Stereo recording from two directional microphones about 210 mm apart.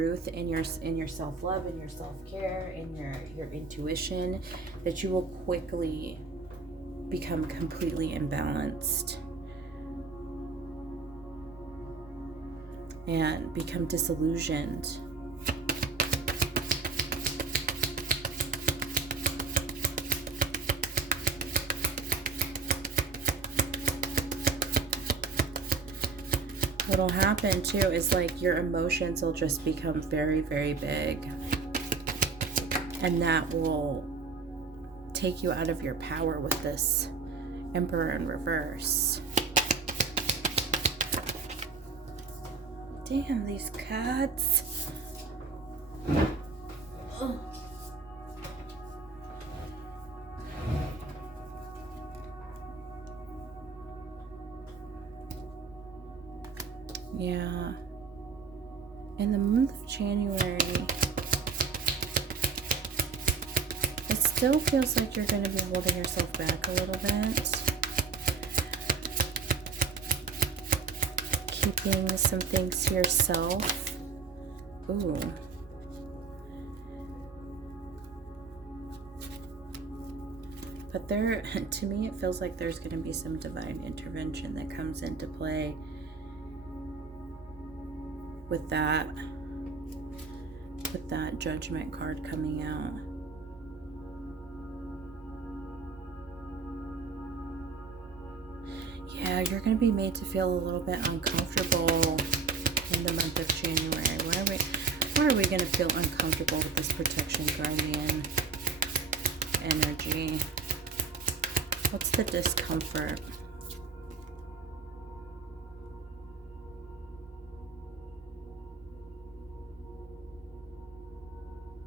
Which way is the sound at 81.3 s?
55° right (ahead or behind).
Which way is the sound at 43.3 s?
55° right (ahead or behind).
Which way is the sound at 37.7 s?
55° right (ahead or behind).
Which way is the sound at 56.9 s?
55° right (ahead or behind).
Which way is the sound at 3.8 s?
45° right (ahead or behind).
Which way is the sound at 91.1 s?
55° right (ahead or behind).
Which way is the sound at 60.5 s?
40° right (ahead or behind).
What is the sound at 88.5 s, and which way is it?
Speech, 55° right (ahead or behind).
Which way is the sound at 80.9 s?
55° right (ahead or behind).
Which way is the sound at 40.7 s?
35° right (ahead or behind).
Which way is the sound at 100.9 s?
40° right (ahead or behind).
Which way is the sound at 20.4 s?
40° right (ahead or behind).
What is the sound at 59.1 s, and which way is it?
Music, 55° right (ahead or behind).